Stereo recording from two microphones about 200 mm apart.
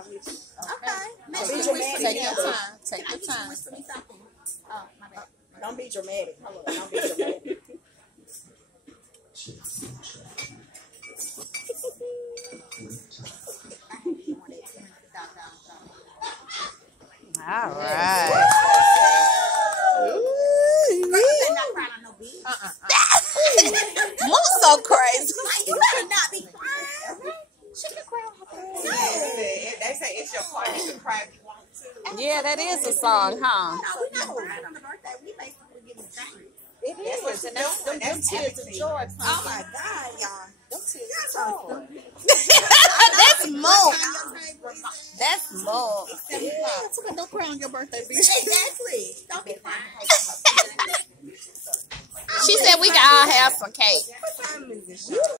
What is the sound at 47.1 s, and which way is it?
Speech, 30° right (ahead or behind).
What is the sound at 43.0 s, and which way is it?
Snicker, 10° left (ahead or behind).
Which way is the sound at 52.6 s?
5° left (ahead or behind).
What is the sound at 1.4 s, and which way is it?
Speech, 20° right (ahead or behind).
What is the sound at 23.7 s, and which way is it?
Laughter, 20° right (ahead or behind).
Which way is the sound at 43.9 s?
25° right (ahead or behind).